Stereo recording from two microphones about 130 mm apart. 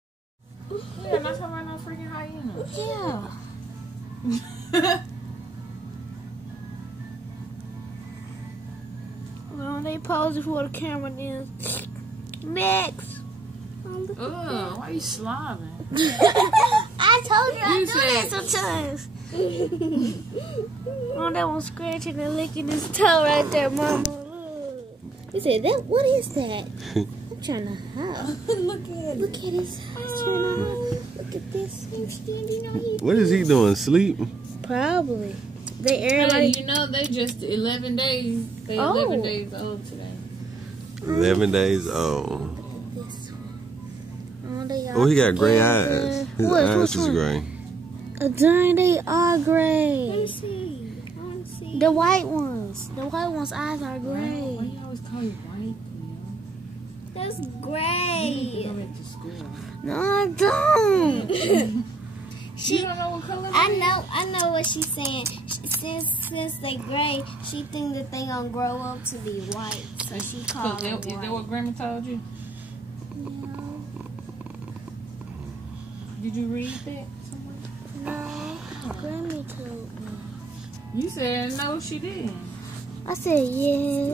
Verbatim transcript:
Yeah, not talking about no freaking hyenas. Yeah. Well, they posing for the camera then. Next. Ugh, why are you slobbing? I told you I you do that sometimes. Oh, that one scratching and licking his toe right there, Mama. Look. He said, "That what is that?" I'm trying to hide. Look at it. Look at his eyes turn on. Look at this thing standing on here. What is he doing? Sleep? Probably. They everybody. You know, they just eleven days. They oh. eleven days old today. Eleven days old. Oh, he got gray eyes. His what, eyes is gray. Uh, darn, they are gray. Let me see. I want to see. The white ones. The white ones' eyes are gray. Why do you always call you white? You know? That's gray. You need to go to school. No, I don't. She, you don't know what color I know. I know what she's saying. She, since since they gray, she think that they gonna grow up to be white. So she called so them white. Is that what Grandma told you? Did you read that somewhere? No, Grammy told me. You said no, she didn't. I said yeah.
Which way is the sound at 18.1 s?
Centre (ahead or behind).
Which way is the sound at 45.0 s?
5° left (ahead or behind).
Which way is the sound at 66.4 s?
45° left (ahead or behind).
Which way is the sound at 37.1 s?
35° left (ahead or behind).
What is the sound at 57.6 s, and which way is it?
Child singing, 50° left (ahead or behind).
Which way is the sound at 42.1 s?
5° right (ahead or behind).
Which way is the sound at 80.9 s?
25° left (ahead or behind).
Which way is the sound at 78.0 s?
10° right (ahead or behind).